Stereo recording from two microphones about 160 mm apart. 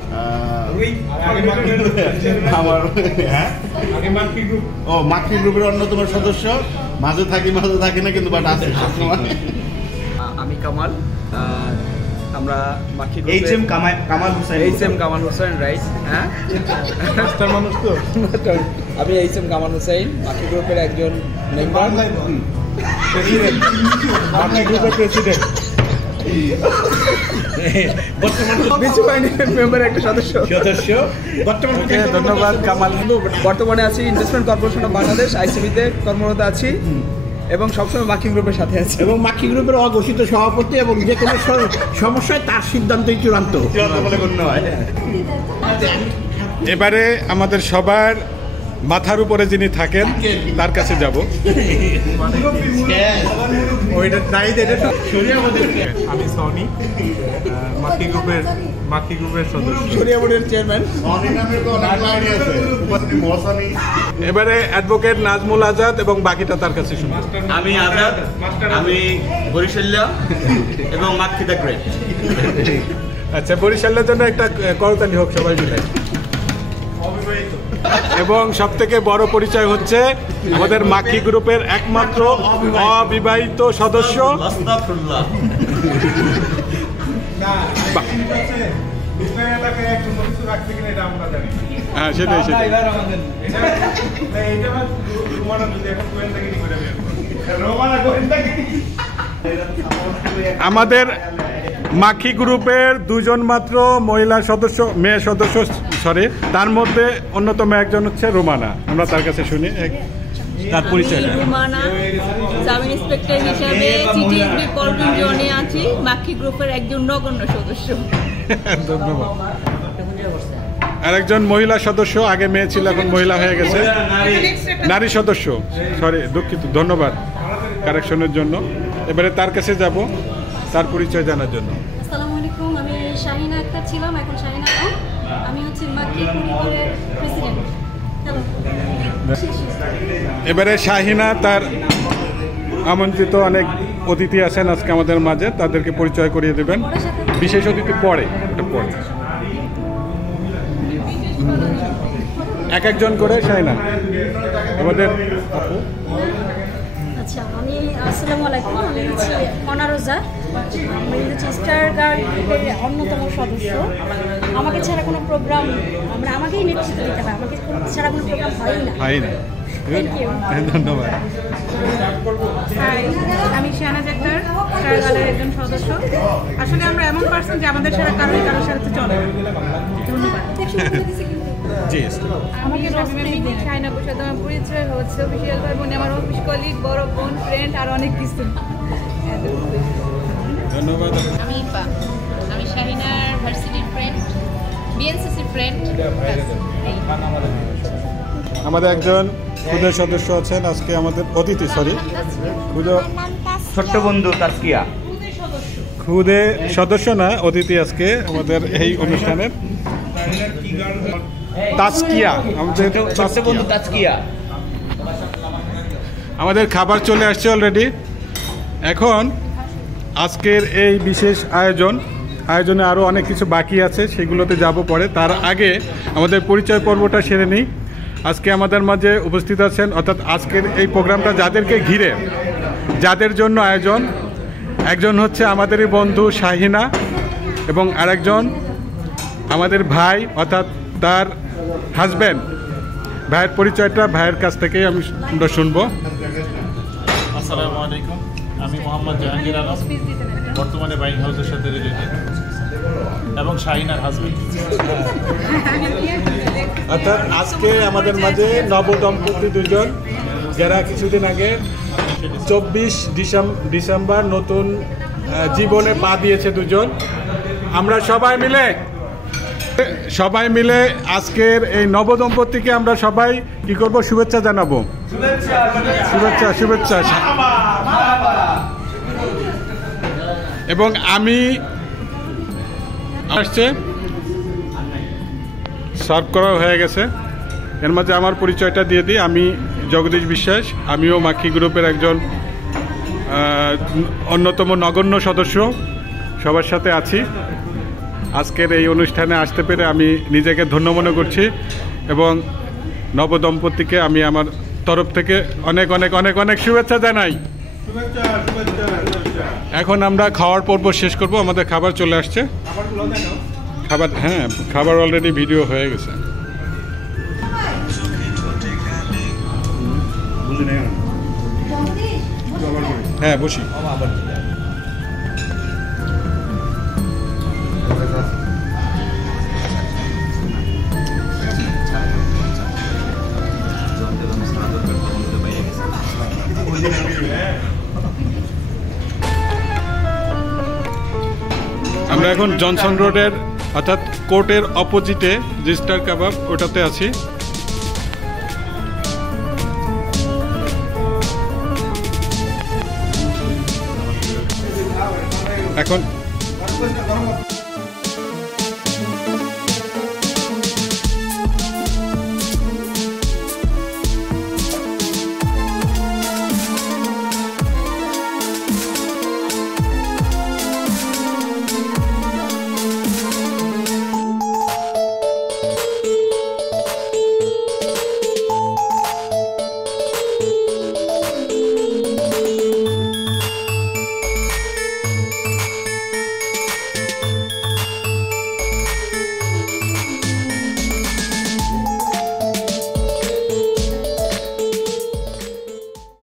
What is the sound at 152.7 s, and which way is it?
A man's voice, 15° left (ahead or behind).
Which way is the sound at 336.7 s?
20° right (ahead or behind).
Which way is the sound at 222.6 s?
30° left (ahead or behind).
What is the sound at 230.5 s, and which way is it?
Speech, 20° left (ahead or behind).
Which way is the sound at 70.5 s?
Centre (ahead or behind).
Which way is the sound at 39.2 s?
40° left (ahead or behind).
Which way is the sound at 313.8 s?
Centre (ahead or behind).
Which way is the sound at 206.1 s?
15° right (ahead or behind).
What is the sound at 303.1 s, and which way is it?
A man's voice, 5° left (ahead or behind).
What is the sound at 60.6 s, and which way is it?
A man's voice, 40° left (ahead or behind).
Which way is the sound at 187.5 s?
15° left (ahead or behind).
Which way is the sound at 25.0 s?
Centre (ahead or behind).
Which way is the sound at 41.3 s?
20° left (ahead or behind).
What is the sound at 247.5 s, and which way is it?
Speech, 5° left (ahead or behind).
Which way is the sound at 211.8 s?
Centre (ahead or behind).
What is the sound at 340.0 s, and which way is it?
Music, centre (ahead or behind).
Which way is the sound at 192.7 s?
35° left (ahead or behind).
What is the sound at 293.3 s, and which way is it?
A man's voice, 10° left (ahead or behind).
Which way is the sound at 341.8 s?
Centre (ahead or behind).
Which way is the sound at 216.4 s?
Centre (ahead or behind).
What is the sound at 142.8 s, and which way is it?
A man's voice, 15° left (ahead or behind).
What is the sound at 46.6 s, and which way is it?
A man's voice, centre (ahead or behind).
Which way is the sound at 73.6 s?
10° right (ahead or behind).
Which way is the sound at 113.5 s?
40° left (ahead or behind).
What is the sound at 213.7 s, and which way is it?
Speech, 80° left.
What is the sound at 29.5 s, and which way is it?
Speech, centre (ahead or behind).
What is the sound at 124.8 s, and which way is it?
A man's voice, centre (ahead or behind).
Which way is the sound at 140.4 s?
Centre (ahead or behind).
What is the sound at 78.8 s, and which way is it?
A man's voice, 5° right (ahead or behind).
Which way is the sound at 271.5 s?
10° left (ahead or behind).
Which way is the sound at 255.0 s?
20° left (ahead or behind).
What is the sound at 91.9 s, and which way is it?
A man's voice, centre (ahead or behind).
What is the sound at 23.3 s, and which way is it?
Snicker, centre (ahead or behind).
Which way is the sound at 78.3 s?
15° right (ahead or behind).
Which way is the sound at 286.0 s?
5° left (ahead or behind).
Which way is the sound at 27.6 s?
75° left (ahead or behind).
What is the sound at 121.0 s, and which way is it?
A man's voice, centre (ahead or behind).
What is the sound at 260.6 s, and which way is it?
A man's voice, 20° right (ahead or behind).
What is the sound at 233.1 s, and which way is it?
A man's voice, 5° left (ahead or behind).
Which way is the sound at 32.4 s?
20° right (ahead or behind).